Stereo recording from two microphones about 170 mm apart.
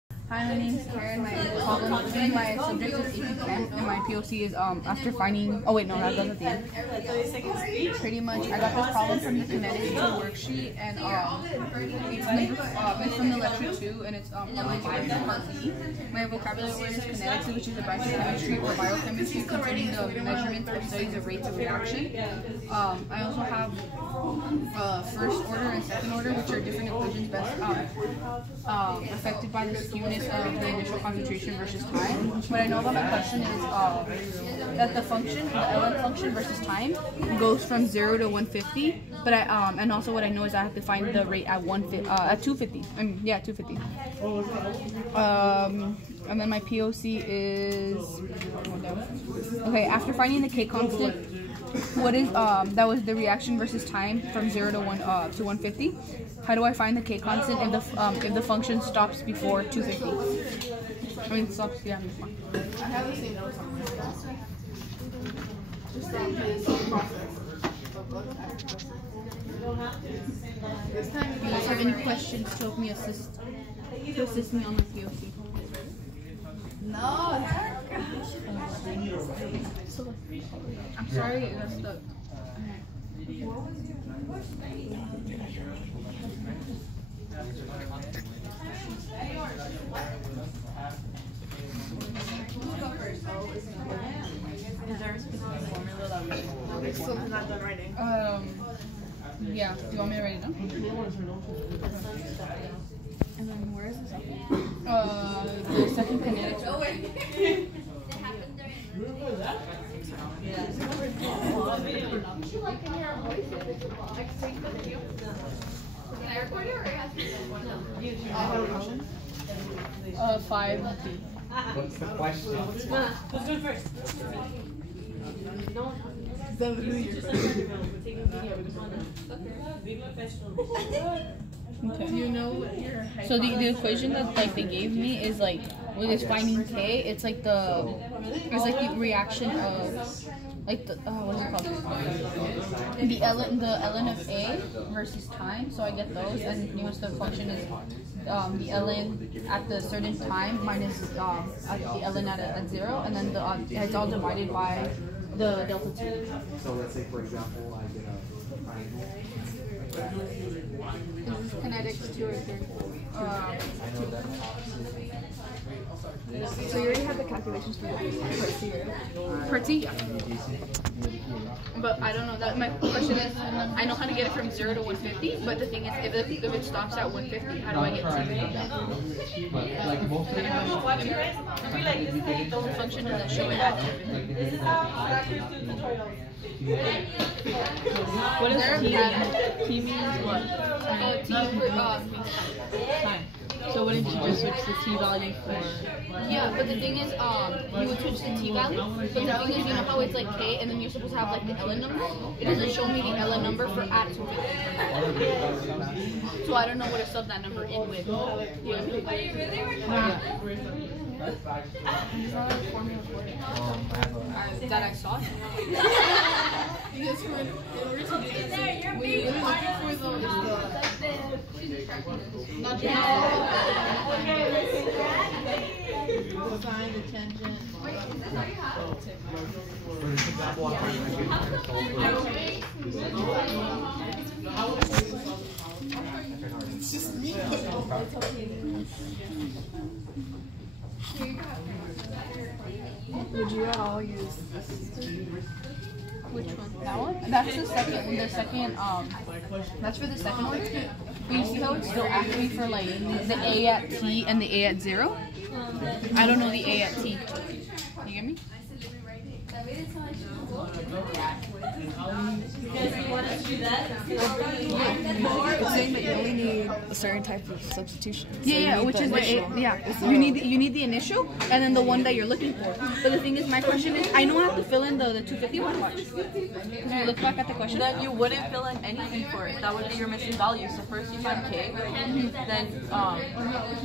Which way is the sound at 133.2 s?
50° right (ahead or behind).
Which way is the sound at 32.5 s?
5° left (ahead or behind).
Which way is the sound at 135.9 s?
60° right (ahead or behind).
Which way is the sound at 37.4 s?
45° left (ahead or behind).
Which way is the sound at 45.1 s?
40° left (ahead or behind).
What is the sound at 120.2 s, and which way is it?
A woman's voice, 25° right (ahead or behind).